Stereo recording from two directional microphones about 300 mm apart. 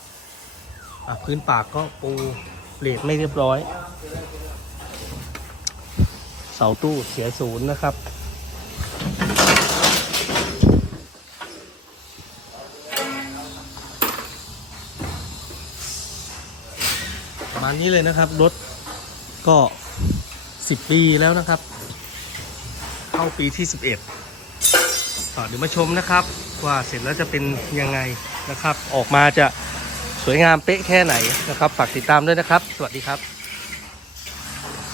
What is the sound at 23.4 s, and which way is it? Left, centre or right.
Speech, centre.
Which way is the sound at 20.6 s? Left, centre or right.
Centre.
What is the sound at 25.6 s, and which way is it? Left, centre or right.
Speech, centre.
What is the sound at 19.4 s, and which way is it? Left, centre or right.
Speech, right.